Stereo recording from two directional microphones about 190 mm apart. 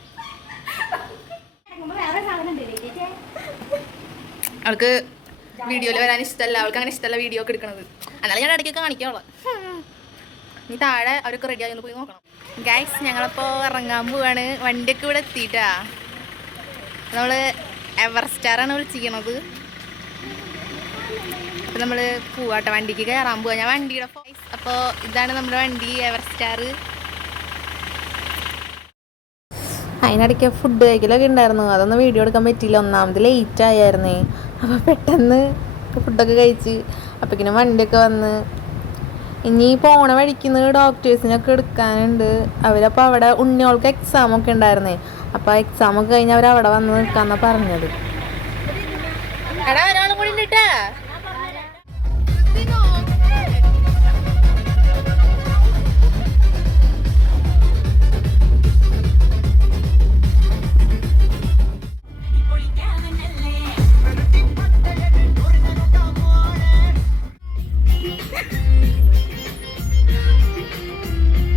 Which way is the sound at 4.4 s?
5° right (ahead or behind).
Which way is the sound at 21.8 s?
Centre (ahead or behind).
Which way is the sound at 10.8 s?
Centre (ahead or behind).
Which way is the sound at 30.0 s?
45° left (ahead or behind).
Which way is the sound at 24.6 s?
5° right (ahead or behind).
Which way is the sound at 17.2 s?
Centre (ahead or behind).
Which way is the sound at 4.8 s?
15° right (ahead or behind).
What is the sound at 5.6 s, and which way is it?
Speech, centre (ahead or behind).